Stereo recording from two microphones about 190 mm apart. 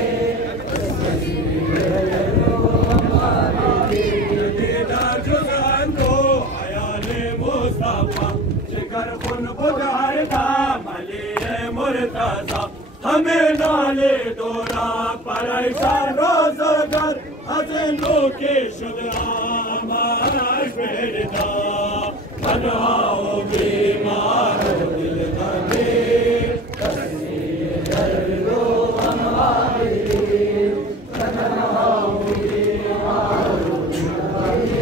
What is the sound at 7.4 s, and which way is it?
Chant, 35° left (ahead or behind).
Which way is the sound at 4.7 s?
55° left (ahead or behind).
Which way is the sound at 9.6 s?
15° left (ahead or behind).